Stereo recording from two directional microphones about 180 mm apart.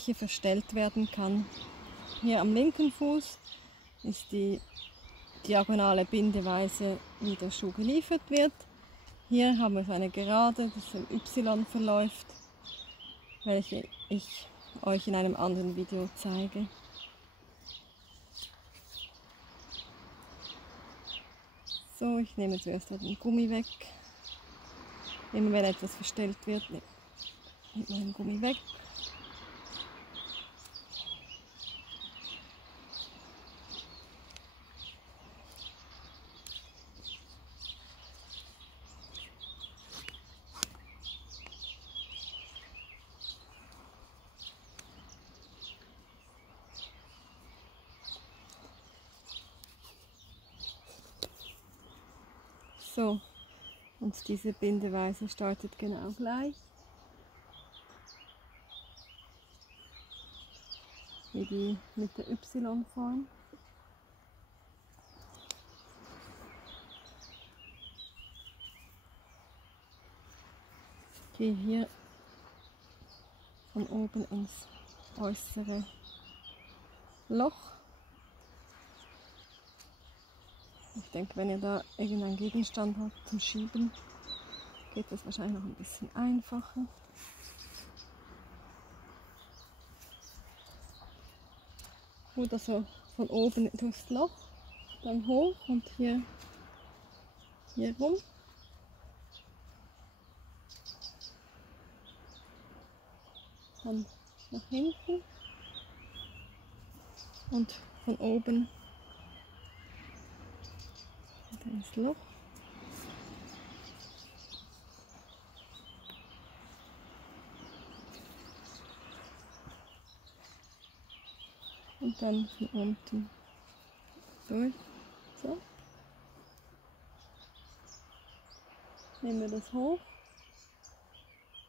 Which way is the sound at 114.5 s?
20° left (ahead or behind).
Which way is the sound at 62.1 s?
25° right (ahead or behind).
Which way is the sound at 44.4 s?
10° right (ahead or behind).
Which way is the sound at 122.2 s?
45° right (ahead or behind).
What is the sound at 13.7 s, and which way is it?
Speech, 35° right (ahead or behind).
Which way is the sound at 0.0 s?
40° right (ahead or behind).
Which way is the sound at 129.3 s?
45° right (ahead or behind).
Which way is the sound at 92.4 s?
35° right (ahead or behind).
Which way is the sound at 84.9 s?
25° right (ahead or behind).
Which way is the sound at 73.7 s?
25° right (ahead or behind).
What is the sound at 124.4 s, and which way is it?
Speech, 50° right (ahead or behind).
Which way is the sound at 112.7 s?
25° left (ahead or behind).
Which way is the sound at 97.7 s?
40° right (ahead or behind).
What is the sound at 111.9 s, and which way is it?
Speech, 45° right (ahead or behind).